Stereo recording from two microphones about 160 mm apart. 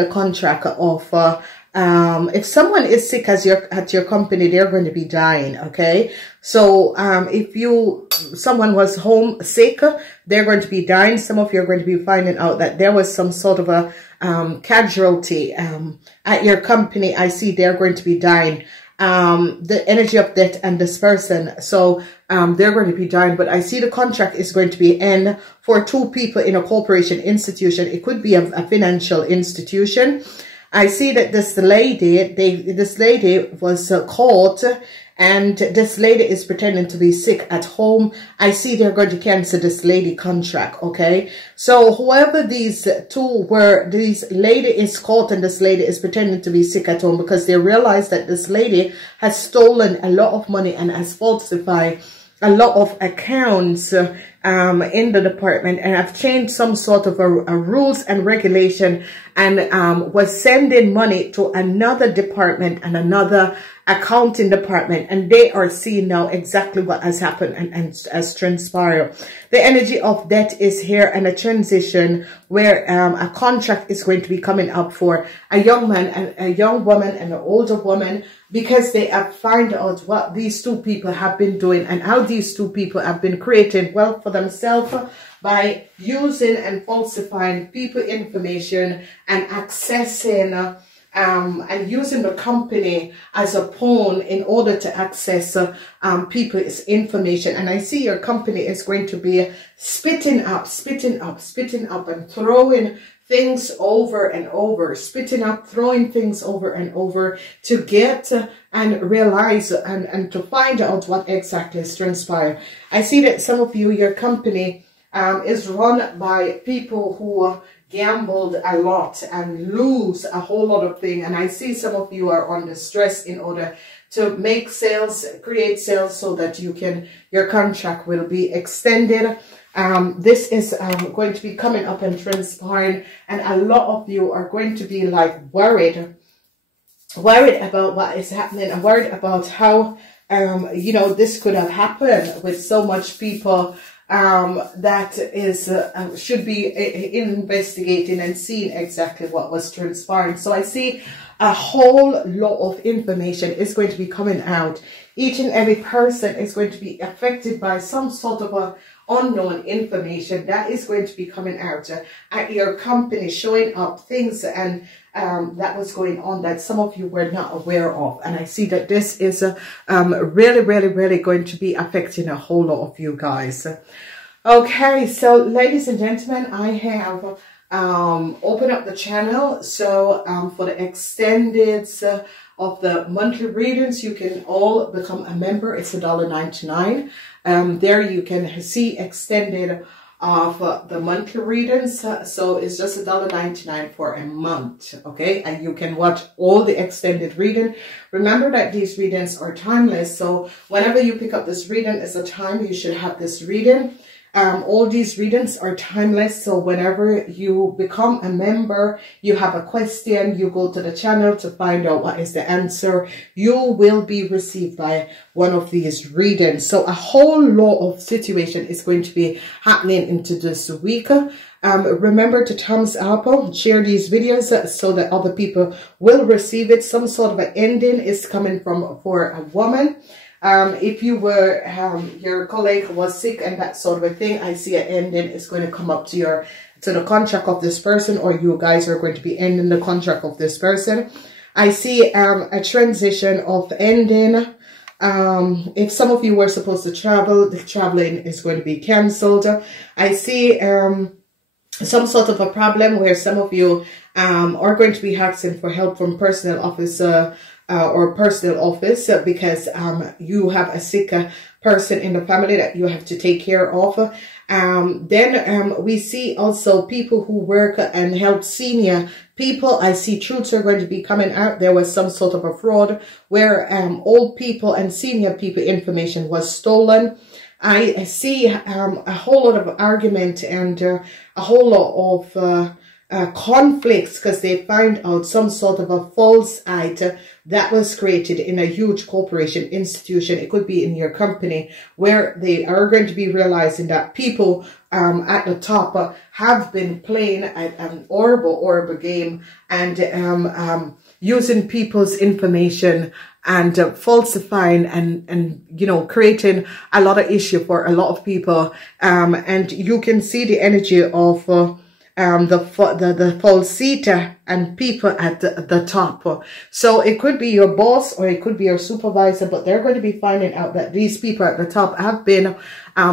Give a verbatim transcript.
a contract offer. Um, if someone is sick as your, at your company, they're going to be dying. Okay. So, um, if you, someone was home sick, they're going to be dying. Some of you are going to be finding out that there was some sort of a, um, casualty, um, at your company. I see they're going to be dying. Um, the energy of death and this person. So, um, they're going to be dying, but I see the contract is going to be end for two people in a corporation institution. It could be a, a financial institution. I see that this lady, they, this lady was uh, caught, and this lady is pretending to be sick at home. I see they're going to cancel this lady contract, okay? So whoever these two were, this lady is caught and this lady is pretending to be sick at home because they realize that this lady has stolen a lot of money and has falsified a lot of accounts uh, um, in the department, and have changed some sort of a, a rules and regulation, and um, was sending money to another department and another accounting department, and they are seeing now exactly what has happened and, and has transpired. The energy of death is here, and a transition where um, a contract is going to be coming up for a young man and a young woman and an older woman, because they have found out what these two people have been doing and how these two people have been creating wealth for themselves by using and falsifying people information and accessing uh, Um, and using the company as a pawn in order to access uh, um, people's information. And I see your company is going to be spitting up, spitting up, spitting up and throwing things over and over, spitting up, throwing things over and over to get uh, and realize and, and to find out what exactly is transpired. I see that some of you, your company um, is run by people who uh, gambled a lot and lose a whole lot of things. And I see some of you are under stress in order to make sales, create sales so that you can, your contract will be extended. Um, this is um, going to be coming up and transpiring, and a lot of you are going to be like worried, worried about what is happening and worried about how, um, you know, this could have happened with so much people Um, that is, uh, should be investigating and seeing exactly what was transpiring. So I see a whole lot of information is going to be coming out. Each and every person is going to be affected by some sort of a unknown information that is going to be coming out uh, at your company, showing up things and um, that was going on that some of you were not aware of. And I see that this is uh, um, really, really, really going to be affecting a whole lot of you guys. Okay, so ladies and gentlemen, I have um, opened up the channel. So um, for the extended uh, of the monthly readings, you can all become a member. It's a dollar ninety-nine. Um, there you can see extended of uh, the monthly readings. Uh, so it's just a dollar ninety-nine for a month. Okay, and you can watch all the extended reading. Remember that these readings are timeless. So whenever you pick up this reading, it's a time you should have this reading. Um, all these readings are timeless. So whenever you become a member, you have a question, you go to the channel to find out what is the answer. You will be received by one of these readings. So a whole lot of situation is going to be happening into this week. Um, remember to thumbs up, share these videos so that other people will receive it. Some sort of an ending is coming from for a woman. Um, if you were, um, your colleague was sick and that sort of a thing, I see an ending is going to come up to your, to the contract of this person, or you guys are going to be ending the contract of this person. I see, um, a transition of ending. Um, if some of you were supposed to travel, the traveling is going to be cancelled. I see, um, some sort of a problem where some of you, um, are going to be asking for help from personal officer, Uh, or personal office uh, because um, you have a sick uh, person in the family that you have to take care of. Um, then um, we see also people who work and help senior people. I see truths are going to be coming out. There was some sort of a fraud where um, old people and senior people information was stolen. I see um, a whole lot of argument and uh, a whole lot of uh, Uh, conflicts because they find out some sort of a false I D that was created in a huge corporation institution. It could be in your company where they are going to be realizing that people um, at the top uh, have been playing at an horrible, horrible game and um, um, using people's information and uh, falsifying and, and, you know, creating a lot of issue for a lot of people. Um, and you can see the energy of uh, Um, the, the, the falsita and people at the, the top. So it could be your boss or it could be your supervisor, but they're going to be finding out that these people at the top have been, um,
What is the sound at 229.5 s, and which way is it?
Speech, 20° right (ahead or behind).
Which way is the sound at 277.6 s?
35° right (ahead or behind).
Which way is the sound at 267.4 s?
40° right (ahead or behind).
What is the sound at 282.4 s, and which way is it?
Speech, 45° right (ahead or behind).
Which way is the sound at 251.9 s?
45° right (ahead or behind).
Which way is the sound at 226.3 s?
50° right (ahead or behind).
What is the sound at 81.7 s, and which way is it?
Speech, 15° right (ahead or behind).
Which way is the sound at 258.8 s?
45° right (ahead or behind).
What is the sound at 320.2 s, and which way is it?
Speech, 40° left (ahead or behind).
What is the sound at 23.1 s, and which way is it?
Speech, 20° right (ahead or behind).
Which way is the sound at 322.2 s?
Centre (ahead or behind).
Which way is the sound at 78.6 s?
35° right (ahead or behind).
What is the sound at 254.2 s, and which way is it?
Speech, 50° right (ahead or behind).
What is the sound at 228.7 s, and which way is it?
Speech, 35° right (ahead or behind).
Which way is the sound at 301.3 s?
5° right (ahead or behind).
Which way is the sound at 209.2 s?
35° right (ahead or behind).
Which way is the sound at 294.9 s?
35° right (ahead or behind).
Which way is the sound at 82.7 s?
Centre (ahead or behind).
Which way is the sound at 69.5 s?
15° right (ahead or behind).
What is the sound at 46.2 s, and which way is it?
Speech, 25° right (ahead or behind).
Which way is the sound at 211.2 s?
40° right (ahead or behind).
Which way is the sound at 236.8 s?
15° right (ahead or behind).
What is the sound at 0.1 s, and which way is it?
Speech, 25° right (ahead or behind).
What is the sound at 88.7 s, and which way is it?
Speech, 60° right (ahead or behind).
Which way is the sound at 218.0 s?
40° right (ahead or behind).